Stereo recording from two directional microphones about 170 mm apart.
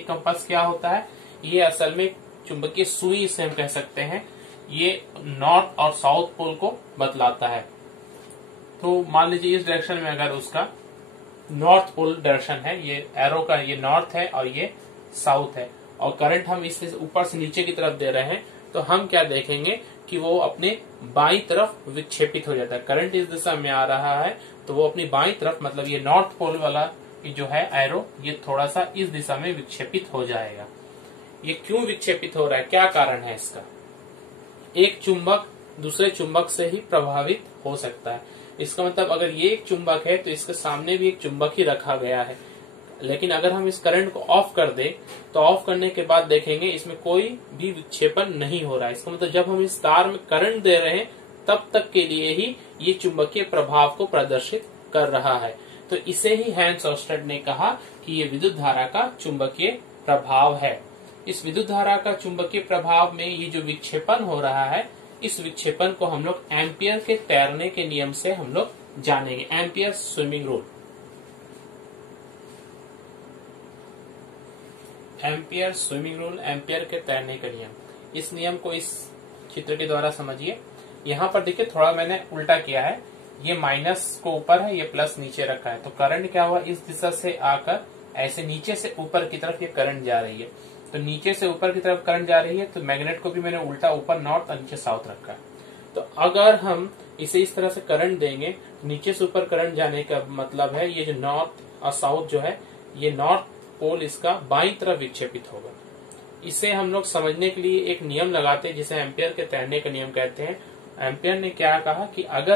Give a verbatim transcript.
Compass क्या होता है, ये असल में चुंबकीय सुई से हम कह सकते हैं, ये नॉर्थ और साउथ पोल को बतलाता है। तो मान लीजिए इस डायरेक्शन में अगर उसका नॉर्थ पोल डायरेक्शन है, ये एरो का ये नॉर्थ है और ये साउथ है, और करंट हम इससे ऊपर से नीचे की तरफ दे रहे हैं, तो हम क्या देखेंगे कि वो अपने बाईं तरफ विक्षेपित हो जाता है। करंट इस दिशा में आ रहा है तो वो अपनी बाईं तरफ, मतलब ये नॉर्थ पोल वाला जो है एरो, ये थोड़ा सा इस दिशा में विक्षेपित हो जाएगा। ये क्यों विक्षेपित हो रहा है, क्या कारण है इसका? एक चुंबक दूसरे चुंबक से ही प्रभावित हो सकता है। इसका मतलब अगर ये एक चुंबक है तो इसके सामने भी एक चुंबक ही रखा गया है, लेकिन अगर हम इस करंट को ऑफ कर दे तो ऑफ करने के बाद देखेंगे इसमें कोई भी विक्षेपण नहीं हो रहा है। इसका मतलब जब हम इस तार में करंट दे रहे हैं तब तक के लिए ही ये चुंबकीय प्रभाव को प्रदर्शित कर रहा है। तो इसे ही हैंस ओस्टेड ने कहा कि ये विद्युत धारा का चुंबकीय प्रभाव है। इस विद्युत धारा का चुंबकीय प्रभाव में ये जो विक्षेपण हो रहा है, इस विक्षेपण को हम लोग एम्पियर के तैरने के नियम से हम लोग जानेंगे, ampere swimming rule. Ampere swimming rule, ampere के तैरने का नियम। इस नियम को इस चित्र के द्वारा समझिए। यहाँ पर देखिए थोड़ा मैंने उल्टा किया है, ये माइनस को ऊपर है, ये प्लस नीचे रखा है। तो करंट क्या हुआ, इस दिशा से आकर ऐसे नीचे से ऊपर की तरफ ये करंट जा रही है। तो नीचे से ऊपर की तरफ करंट जा रही है, तो मैग्नेट को भी मैंने उल्टा ऊपर नॉर्थ और नीचे साउथ रखा है। तो अगर हम इसे इस तरह से करंट देंगे, नीचे से ऊपर करंट जाने का मतलब है ये जो नॉर्थ और साउथ जो है, ये नॉर्थ पोल इसका बाईं तरफ विक्षेपित होगा। इसे हम लोग समझने के लिए एक नियम लगाते हैं जिसे एम्पियर के तैरने का नियम कहते हैं। एम्पियर ने क्या कहा कि अगर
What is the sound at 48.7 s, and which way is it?
Speech, 35° right (ahead or behind).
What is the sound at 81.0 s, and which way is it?
Speech, 25° right (ahead or behind).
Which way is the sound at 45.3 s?
30° right (ahead or behind).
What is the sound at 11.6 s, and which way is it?
Speech, 35° right (ahead or behind).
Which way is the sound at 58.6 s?
35° right (ahead or behind).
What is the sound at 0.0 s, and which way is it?
A man's voice, 15° right (ahead or behind).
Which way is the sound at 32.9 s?
25° right (ahead or behind).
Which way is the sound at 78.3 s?
30° right (ahead or behind).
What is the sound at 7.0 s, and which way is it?
Speech, 30° right (ahead or behind).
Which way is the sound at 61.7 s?
35° right (ahead or behind).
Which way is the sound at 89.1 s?
20° right (ahead or behind).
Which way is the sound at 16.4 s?
35° right (ahead or behind).